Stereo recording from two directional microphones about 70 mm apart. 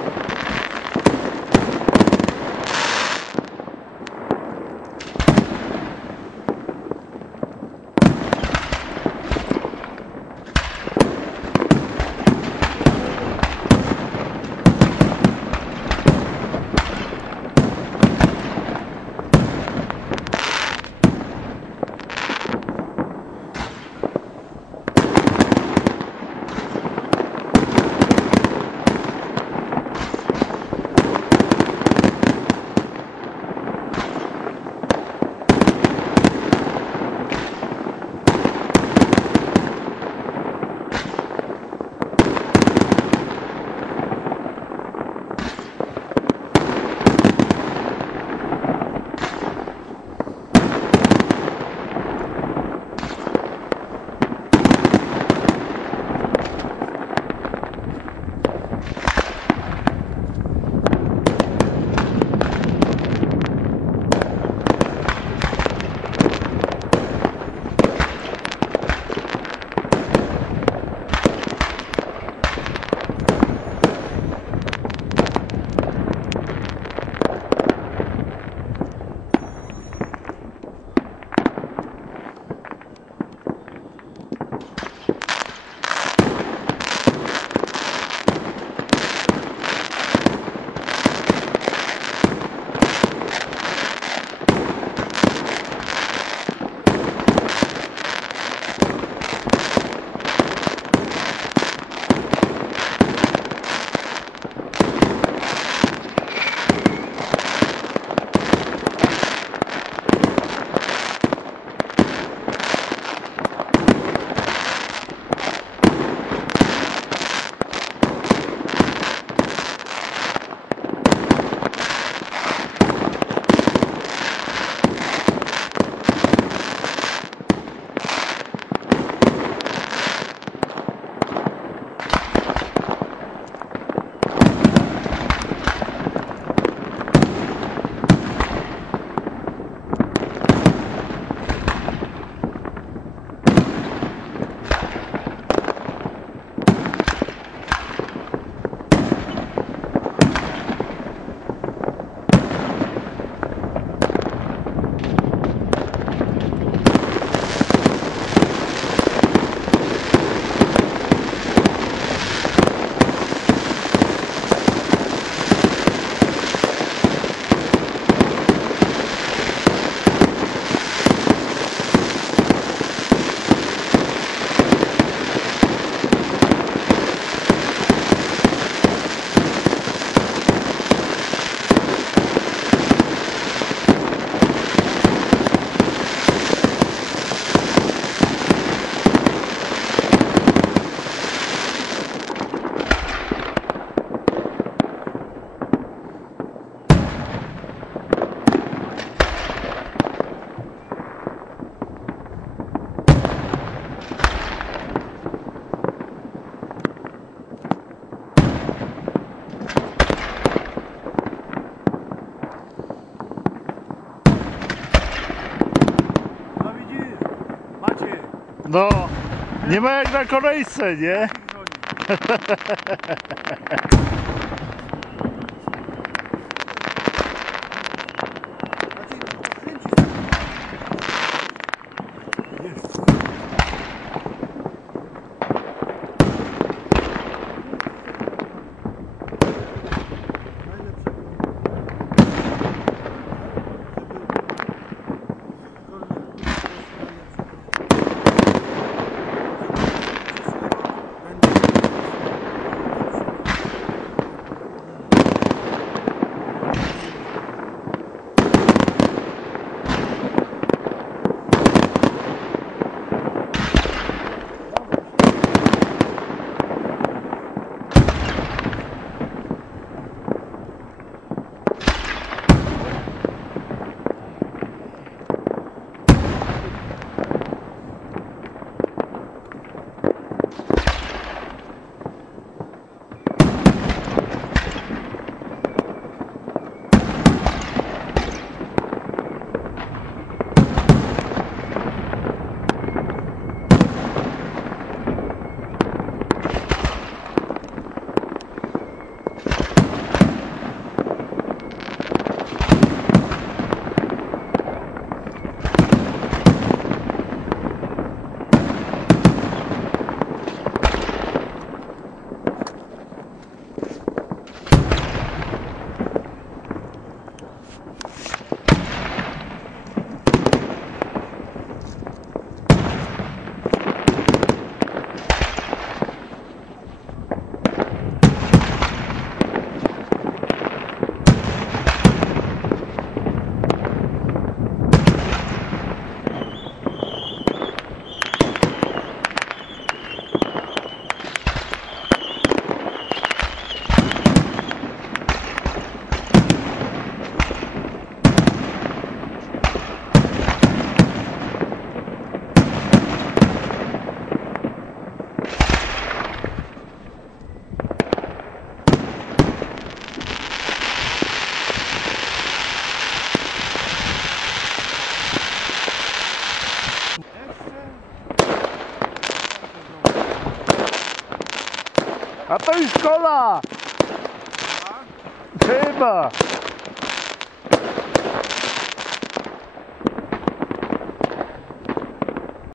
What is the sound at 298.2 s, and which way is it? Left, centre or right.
Fireworks, right.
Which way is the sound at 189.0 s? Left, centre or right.
Centre.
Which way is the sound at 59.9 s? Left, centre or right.
Centre.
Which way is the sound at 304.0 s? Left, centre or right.
Right.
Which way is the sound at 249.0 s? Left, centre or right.
Centre.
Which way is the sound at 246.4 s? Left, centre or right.
Centre.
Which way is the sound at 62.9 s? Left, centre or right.
Centre.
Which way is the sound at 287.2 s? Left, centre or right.
Centre.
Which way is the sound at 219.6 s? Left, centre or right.
Centre.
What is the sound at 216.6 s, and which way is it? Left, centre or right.
Fireworks, right.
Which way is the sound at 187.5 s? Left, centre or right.
Centre.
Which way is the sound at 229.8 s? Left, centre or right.
Right.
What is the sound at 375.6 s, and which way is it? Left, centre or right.
Fireworks, left.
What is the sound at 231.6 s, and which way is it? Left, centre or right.
Fireworks, right.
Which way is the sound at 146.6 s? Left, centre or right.
Centre.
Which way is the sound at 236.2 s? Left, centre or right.
Centre.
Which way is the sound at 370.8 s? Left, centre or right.
Centre.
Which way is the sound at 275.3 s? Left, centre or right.
Right.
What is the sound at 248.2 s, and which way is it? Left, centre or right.
Fireworks, centre.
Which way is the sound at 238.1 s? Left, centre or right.
Right.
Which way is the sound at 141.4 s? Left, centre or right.
Right.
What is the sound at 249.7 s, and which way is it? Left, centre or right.
Fireworks, centre.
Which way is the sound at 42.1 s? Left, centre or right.
Centre.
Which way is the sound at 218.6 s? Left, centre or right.
Right.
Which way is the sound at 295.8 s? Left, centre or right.
Centre.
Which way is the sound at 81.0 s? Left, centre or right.
Centre.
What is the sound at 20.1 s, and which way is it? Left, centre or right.
Fireworks, centre.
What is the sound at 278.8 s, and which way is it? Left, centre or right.
Fireworks, right.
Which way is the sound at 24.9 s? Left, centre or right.
Centre.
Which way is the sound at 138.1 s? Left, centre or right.
Right.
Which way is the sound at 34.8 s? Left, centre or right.
Left.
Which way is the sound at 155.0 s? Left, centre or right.
Centre.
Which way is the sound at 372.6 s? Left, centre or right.
Centre.